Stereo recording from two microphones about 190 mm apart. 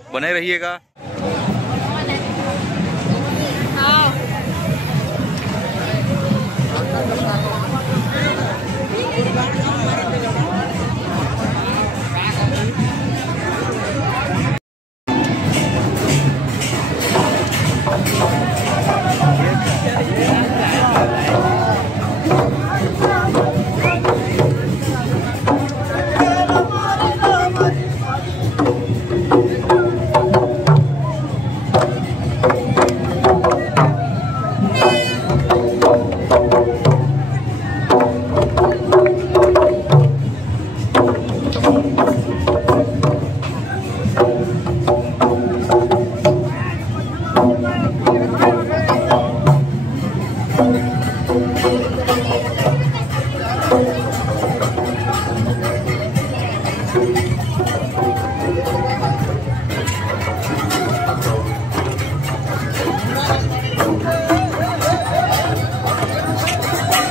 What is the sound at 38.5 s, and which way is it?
Music, 20° left (ahead or behind).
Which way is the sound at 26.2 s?
15° left (ahead or behind).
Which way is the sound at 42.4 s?
15° left (ahead or behind).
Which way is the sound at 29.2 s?
15° left (ahead or behind).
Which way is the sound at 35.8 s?
30° left (ahead or behind).